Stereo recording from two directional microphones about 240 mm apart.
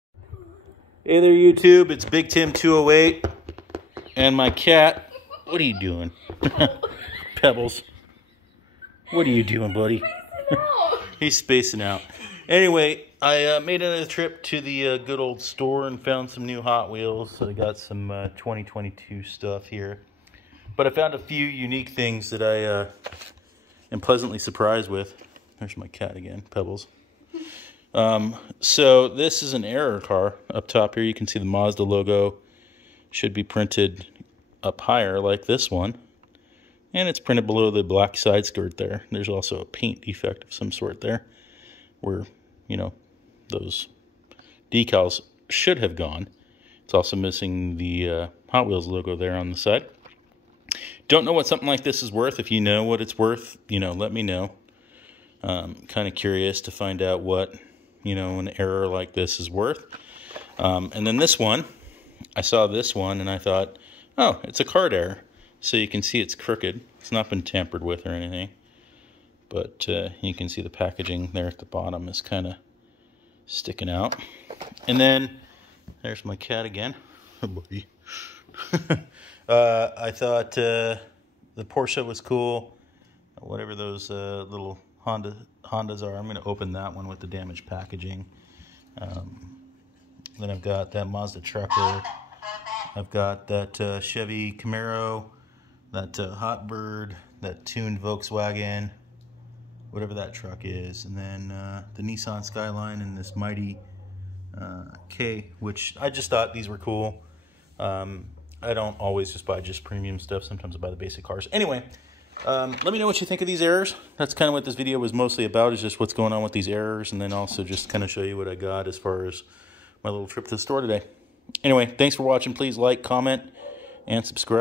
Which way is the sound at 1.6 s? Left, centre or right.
Centre.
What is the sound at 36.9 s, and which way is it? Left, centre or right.
Speech, centre.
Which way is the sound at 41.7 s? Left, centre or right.
Centre.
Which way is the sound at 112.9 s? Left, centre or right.
Right.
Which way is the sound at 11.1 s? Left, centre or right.
Centre.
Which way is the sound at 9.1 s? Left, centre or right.
Centre.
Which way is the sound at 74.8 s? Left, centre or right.
Centre.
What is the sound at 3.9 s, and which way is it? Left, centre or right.
Speech, centre.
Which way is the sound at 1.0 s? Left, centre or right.
Right.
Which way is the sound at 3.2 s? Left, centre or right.
Right.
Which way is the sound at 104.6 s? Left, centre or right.
Centre.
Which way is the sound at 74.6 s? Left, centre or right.
Right.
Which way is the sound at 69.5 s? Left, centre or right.
Centre.